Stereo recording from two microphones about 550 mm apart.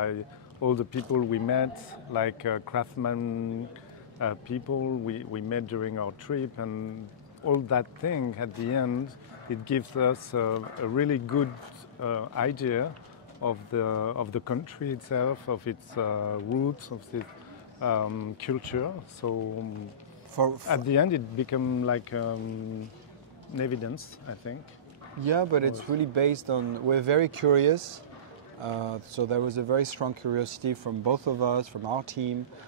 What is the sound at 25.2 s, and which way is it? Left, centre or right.
Speech, right.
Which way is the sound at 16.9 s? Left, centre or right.
Left.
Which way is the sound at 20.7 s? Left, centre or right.
Left.